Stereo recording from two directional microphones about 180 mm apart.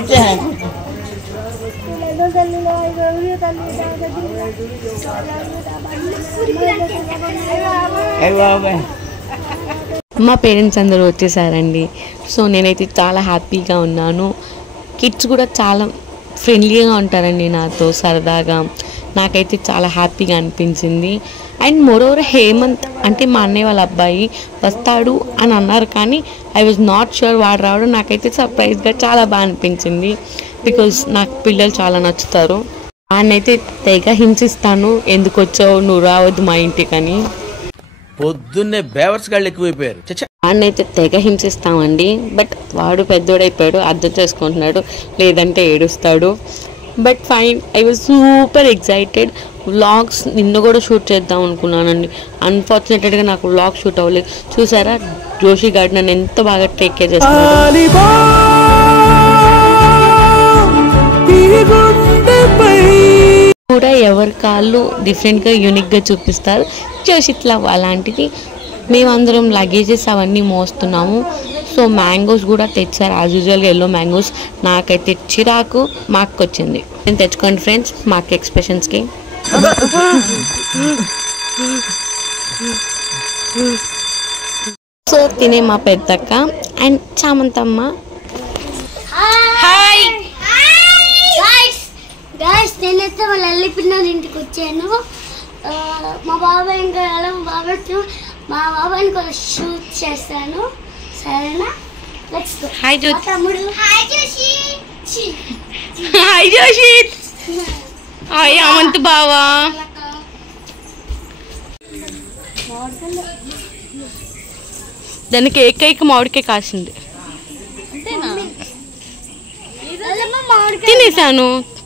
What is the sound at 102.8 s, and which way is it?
A woman's voice, 5° right (ahead or behind).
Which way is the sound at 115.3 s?
10° left (ahead or behind).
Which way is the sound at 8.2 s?
40° left (ahead or behind).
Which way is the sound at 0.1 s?
30° left (ahead or behind).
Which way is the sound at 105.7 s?
5° right (ahead or behind).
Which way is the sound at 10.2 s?
40° left (ahead or behind).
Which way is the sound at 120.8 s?
Centre (ahead or behind).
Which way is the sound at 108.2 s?
Centre (ahead or behind).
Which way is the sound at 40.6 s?
30° left (ahead or behind).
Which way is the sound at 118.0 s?
5° right (ahead or behind).